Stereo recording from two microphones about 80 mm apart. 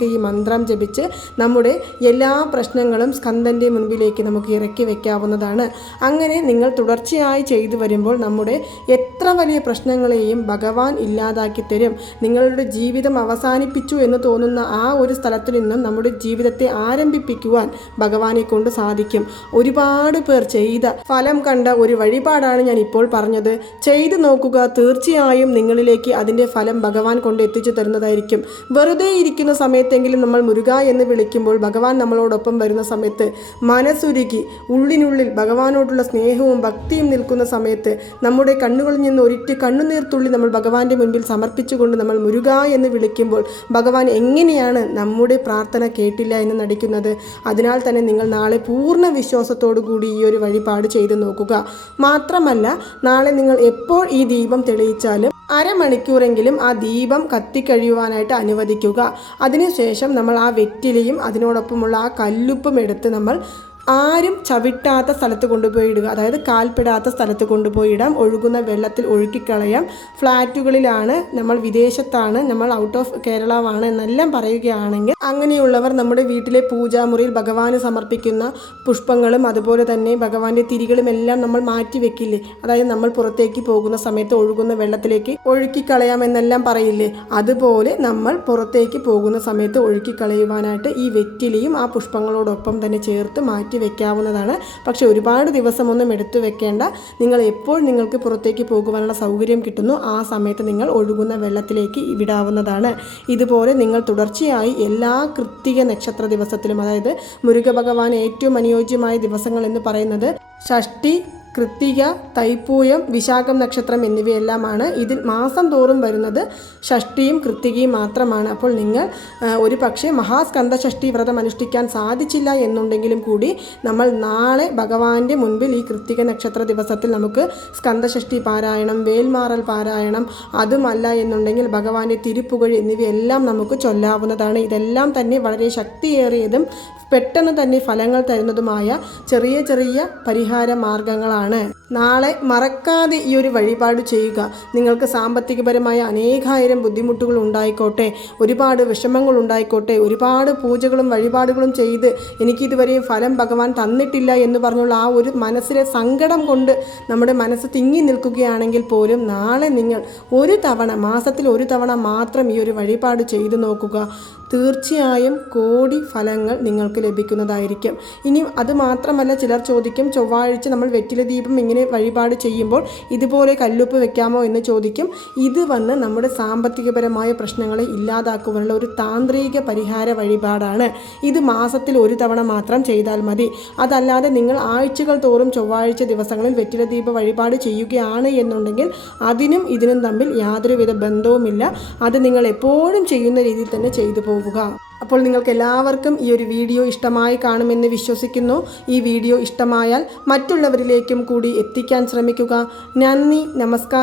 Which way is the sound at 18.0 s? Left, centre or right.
Left.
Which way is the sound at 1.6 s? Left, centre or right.
Left.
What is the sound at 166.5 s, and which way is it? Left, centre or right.
A woman's voice, left.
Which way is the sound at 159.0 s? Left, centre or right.
Left.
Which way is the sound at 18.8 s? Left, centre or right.
Left.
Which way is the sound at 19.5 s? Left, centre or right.
Left.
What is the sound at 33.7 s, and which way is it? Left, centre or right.
Speech, left.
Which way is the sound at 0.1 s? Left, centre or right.
Left.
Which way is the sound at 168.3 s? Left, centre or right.
Left.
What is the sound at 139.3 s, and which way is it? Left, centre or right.
A woman's voice, left.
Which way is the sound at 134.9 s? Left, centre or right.
Left.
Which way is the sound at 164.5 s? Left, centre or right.
Left.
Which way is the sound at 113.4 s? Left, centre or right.
Left.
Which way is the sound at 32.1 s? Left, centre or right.
Left.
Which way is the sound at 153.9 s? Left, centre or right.
Left.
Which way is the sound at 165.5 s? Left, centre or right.
Left.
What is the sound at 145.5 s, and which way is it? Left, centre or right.
Speech, left.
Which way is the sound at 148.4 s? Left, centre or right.
Left.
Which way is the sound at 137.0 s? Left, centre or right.
Left.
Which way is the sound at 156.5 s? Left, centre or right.
Left.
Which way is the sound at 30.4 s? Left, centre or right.
Left.